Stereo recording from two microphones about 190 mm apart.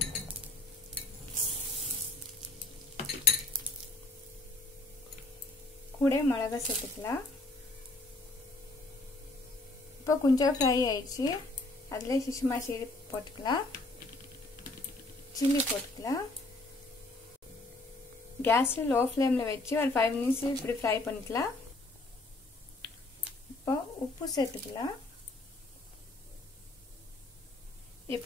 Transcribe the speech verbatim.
கூட மிளகா சேர்த்துக்கலாம். இப்போ கொஞ்சம் ஃப்ரை ஆயிடுச்சு. அதில் சிசுமா சீடு போட்டுக்கலாம். சில்லி போட்டுக்கலாம். கேஸை லோ ஃப்ளேமில் வச்சு ஒரு ஃபைவ் மினிட்ஸ் இப்படி ஃப்ரை பண்ணிக்கலாம். இப்போ உப்பு சேர்த்துக்கலாம்.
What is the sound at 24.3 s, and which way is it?
Speech, 20° left (ahead or behind).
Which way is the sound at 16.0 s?
15° left (ahead or behind).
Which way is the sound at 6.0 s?
15° left (ahead or behind).